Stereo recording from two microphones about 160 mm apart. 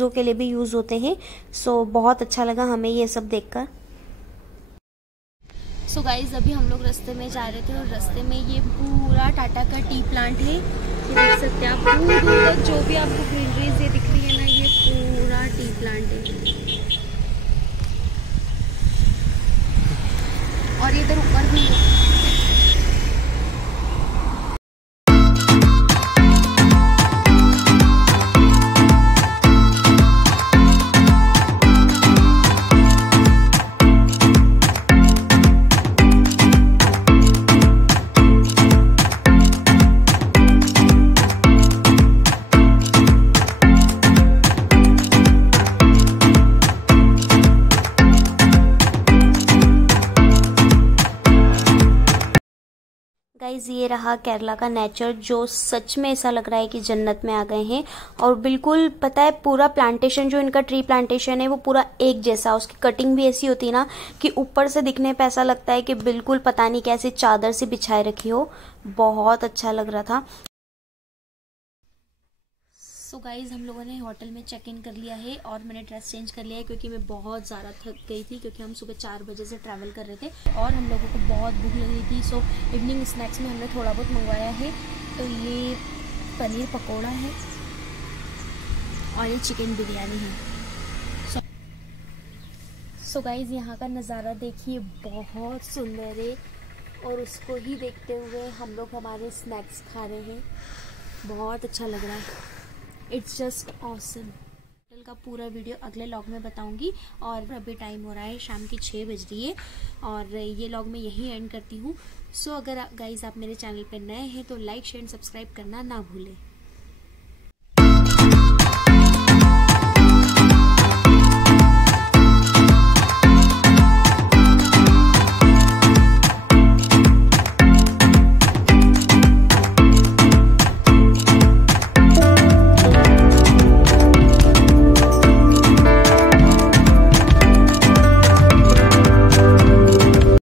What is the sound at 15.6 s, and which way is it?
Speech, 75° right (ahead or behind).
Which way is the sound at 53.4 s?
5° right (ahead or behind).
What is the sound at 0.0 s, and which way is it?
A woman's voice, 15° right (ahead or behind).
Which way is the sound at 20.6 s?
75° right (ahead or behind).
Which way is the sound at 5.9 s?
5° right (ahead or behind).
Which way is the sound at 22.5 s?
80° right.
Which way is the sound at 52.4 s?
Centre (ahead or behind).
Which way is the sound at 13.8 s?
65° right (ahead or behind).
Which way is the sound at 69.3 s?
Centre (ahead or behind).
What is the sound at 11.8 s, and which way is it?
Speech, 20° right (ahead or behind).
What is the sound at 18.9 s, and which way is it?
Vehicle, 40° right (ahead or behind).